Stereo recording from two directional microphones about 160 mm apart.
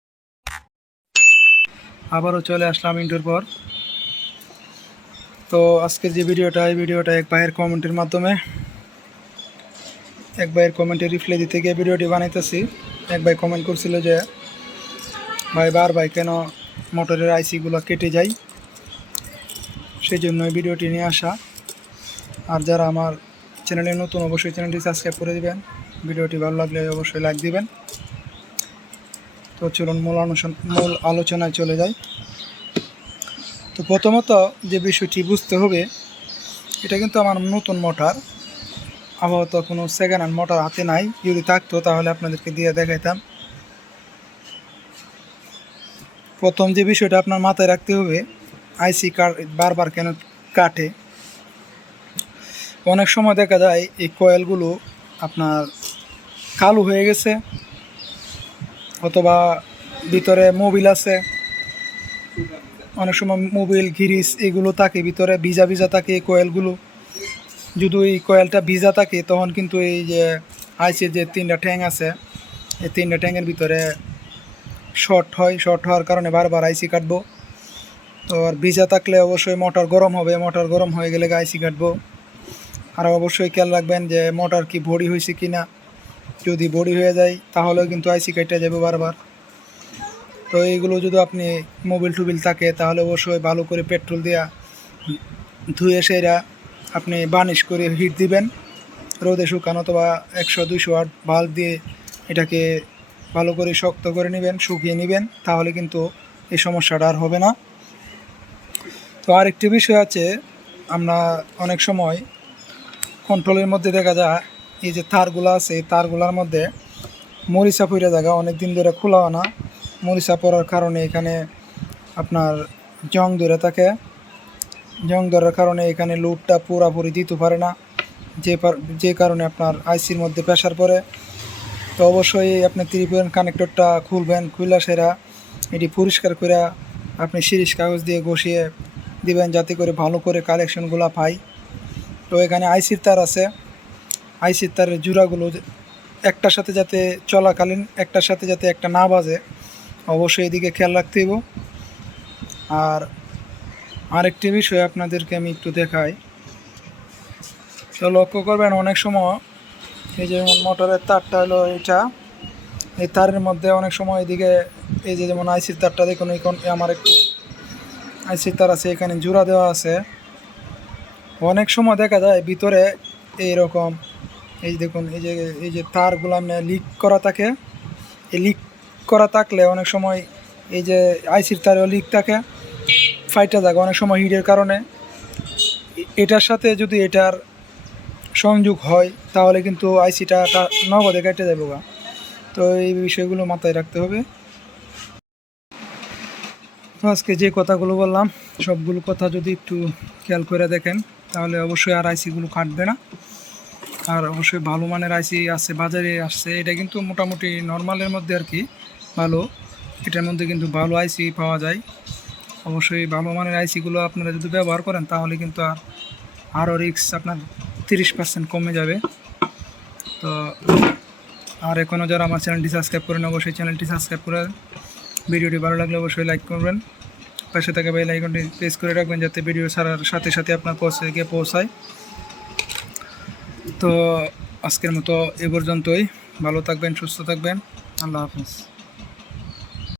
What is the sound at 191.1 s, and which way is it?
Speech, 10° right (ahead or behind).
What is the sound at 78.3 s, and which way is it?
Speech, 15° right (ahead or behind).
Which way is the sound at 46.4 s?
15° right (ahead or behind).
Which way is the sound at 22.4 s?
10° right (ahead or behind).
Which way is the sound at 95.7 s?
5° right (ahead or behind).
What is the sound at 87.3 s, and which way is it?
Speech, 10° right (ahead or behind).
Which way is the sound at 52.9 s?
15° right (ahead or behind).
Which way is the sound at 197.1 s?
10° right (ahead or behind).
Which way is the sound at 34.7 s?
15° right (ahead or behind).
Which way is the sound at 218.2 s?
5° right (ahead or behind).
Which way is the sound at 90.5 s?
15° right (ahead or behind).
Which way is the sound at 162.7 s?
10° right (ahead or behind).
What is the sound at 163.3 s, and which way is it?
A man's voice, 5° left (ahead or behind).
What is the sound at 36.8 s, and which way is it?
Speech, centre (ahead or behind).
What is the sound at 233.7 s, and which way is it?
Speech, 5° right (ahead or behind).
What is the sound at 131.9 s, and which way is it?
Speech, 10° right (ahead or behind).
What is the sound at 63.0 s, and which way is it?
Speech, 15° right (ahead or behind).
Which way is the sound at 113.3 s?
25° right (ahead or behind).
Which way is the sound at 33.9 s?
30° right (ahead or behind).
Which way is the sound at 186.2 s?
10° right (ahead or behind).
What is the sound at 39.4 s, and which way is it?
Speech, 20° right (ahead or behind).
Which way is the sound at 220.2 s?
Centre (ahead or behind).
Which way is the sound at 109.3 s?
15° right (ahead or behind).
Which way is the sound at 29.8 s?
10° right (ahead or behind).